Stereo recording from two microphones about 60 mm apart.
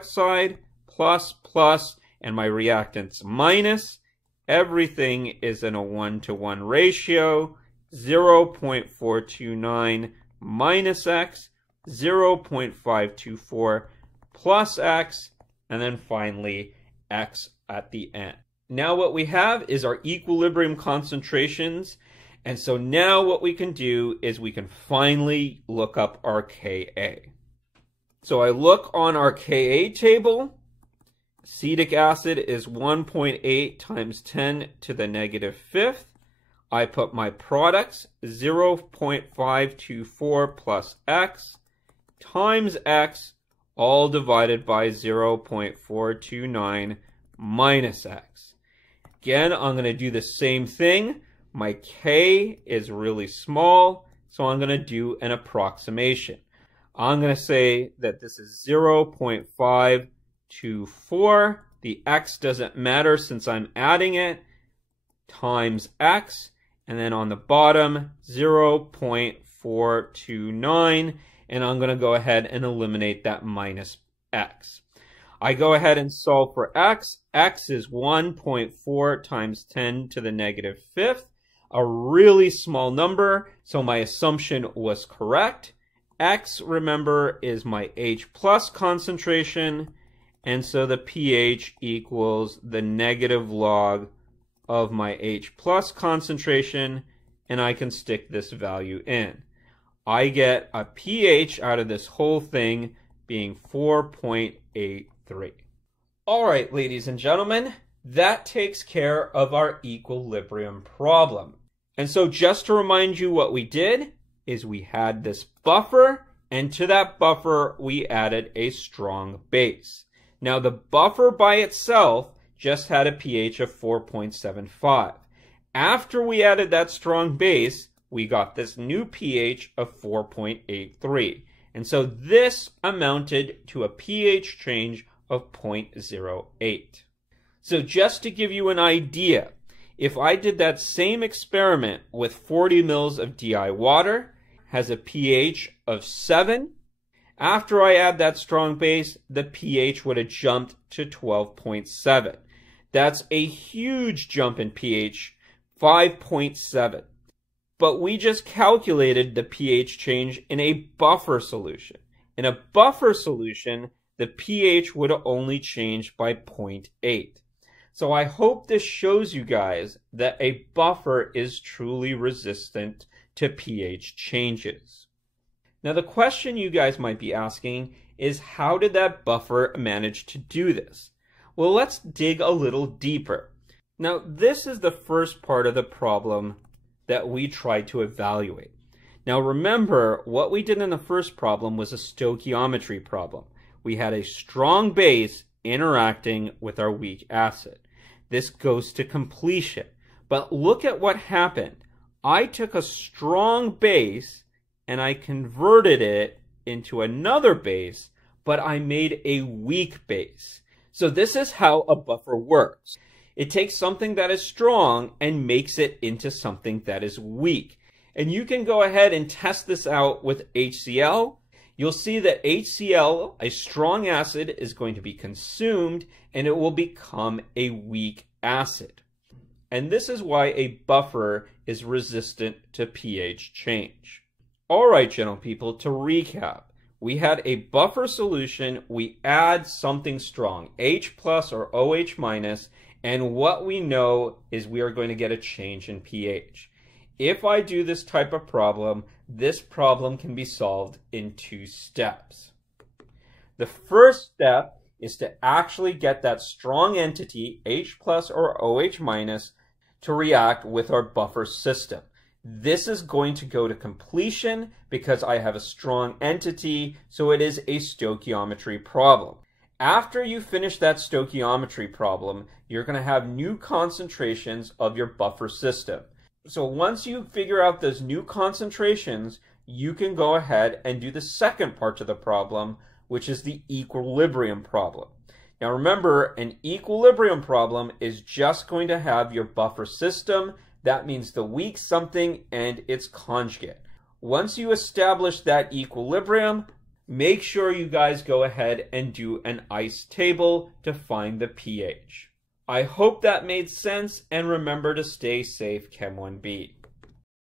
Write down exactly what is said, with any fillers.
side, plus, plus, and my reactants minus. Everything is in a one-to-one ratio. zero point four two nine minus x, zero point five two four plus x, and then finally x at the end. Now what we have is our equilibrium concentrations, and so now what we can do is we can finally look up our Ka. So I look on our Ka table. Acetic acid is one point eight times ten to the negative fifth. I put my products, zero point five two four plus x times x, all divided by zero point four two nine minus x. Again, I'm going to do the same thing. My K is really small, so I'm going to do an approximation. I'm going to say that this is zero point five two four. The x doesn't matter since I'm adding it, times x, and then on the bottom, zero point four two nine, and I'm going to go ahead and eliminate that minus x. I go ahead and solve for x. X is one point four times ten to the negative fifth, a really small number, so my assumption was correct. X, remember, is my H plus concentration, and so the pH equals the negative log of my H plus concentration, and I can stick this value in. I get a pH out of this whole thing being four point eight three. All right, ladies and gentlemen, that takes care of our equilibrium problem. And so just to remind you what we did is we had this buffer, and to that buffer we added a strong base. Now the buffer by itself just had a pH of four point seven five. After we added that strong base, we got this new pH of four point eight three. And so this amounted to a pH change of zero point zero eight. So just to give you an idea, if I did that same experiment with forty mils of D I water, has a pH of seven, after I add that strong base, the pH would have jumped to twelve point seven. That's a huge jump in pH, five point seven. But we just calculated the pH change in a buffer solution. In a buffer solution, the pH would only change by zero point eight. So I hope this shows you guys that a buffer is truly resistant to pH changes. Now the question you guys might be asking is, how did that buffer manage to do this? Well, let's dig a little deeper. Now this is the first part of the problem that we tried to evaluate. Now remember, what we did in the first problem was a stoichiometry problem. We had a strong base interacting with our weak acid. This goes to completion. But look at what happened. I took a strong base and I converted it into another base, but I made a weak base. So this is how a buffer works. It takes something that is strong and makes it into something that is weak. And you can go ahead and test this out with H C l. You'll see that H C l, a strong acid, is going to be consumed and it will become a weak acid. And this is why a buffer is resistant to pH change. All right, gentle people, to recap, we had a buffer solution, we add something strong, H plus or OH minus, and what we know is we are going to get a change in pH. If I do this type of problem, this problem can be solved in two steps. The first step is to actually get that strong entity, H plus or OH minus, to react with our buffer system. This is going to go to completion because I have a strong entity, so it is a stoichiometry problem. After you finish that stoichiometry problem, you're going to have new concentrations of your buffer system. So once you figure out those new concentrations, you can go ahead and do the second part of the problem, which is the equilibrium problem. Now remember, an equilibrium problem is just going to have your buffer system. That means the weak something and its conjugate. Once you establish that equilibrium, make sure you guys go ahead and do an ice table to find the pH. I hope that made sense, and remember to stay safe, Chem one B.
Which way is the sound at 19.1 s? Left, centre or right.
Centre.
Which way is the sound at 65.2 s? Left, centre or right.
Centre.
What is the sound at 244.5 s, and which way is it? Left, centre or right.
Speech, centre.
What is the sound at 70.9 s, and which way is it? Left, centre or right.
Speech, right.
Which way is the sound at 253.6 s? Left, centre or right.
Right.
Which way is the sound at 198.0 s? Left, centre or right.
Right.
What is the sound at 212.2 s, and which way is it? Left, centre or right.
Speech, centre.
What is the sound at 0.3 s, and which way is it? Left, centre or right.
Speech, right.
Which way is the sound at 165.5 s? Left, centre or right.
Right.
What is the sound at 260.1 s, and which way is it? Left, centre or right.
Speech, right.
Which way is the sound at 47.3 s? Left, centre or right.
Right.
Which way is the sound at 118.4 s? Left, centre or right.
Centre.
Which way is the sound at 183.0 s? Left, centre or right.
Centre.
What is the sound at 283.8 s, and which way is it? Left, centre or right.
Speech, right.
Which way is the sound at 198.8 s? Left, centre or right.
Right.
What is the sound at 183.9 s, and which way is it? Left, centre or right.
Speech, right.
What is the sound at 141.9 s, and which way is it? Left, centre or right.
Speech, right.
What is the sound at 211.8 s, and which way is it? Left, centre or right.
Speech, centre.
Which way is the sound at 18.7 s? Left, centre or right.
Centre.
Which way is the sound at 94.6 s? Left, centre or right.
Centre.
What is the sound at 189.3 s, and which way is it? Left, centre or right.
Speech, right.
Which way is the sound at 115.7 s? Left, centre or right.
Centre.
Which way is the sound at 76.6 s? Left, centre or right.
Centre.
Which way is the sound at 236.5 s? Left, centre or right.
Right.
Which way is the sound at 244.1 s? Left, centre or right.
Centre.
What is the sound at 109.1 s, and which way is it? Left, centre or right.
Speech, centre.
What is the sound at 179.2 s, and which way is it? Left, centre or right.
Speech, centre.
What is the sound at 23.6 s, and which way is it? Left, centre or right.
Speech, centre.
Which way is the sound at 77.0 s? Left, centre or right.
Right.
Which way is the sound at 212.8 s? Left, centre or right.
Right.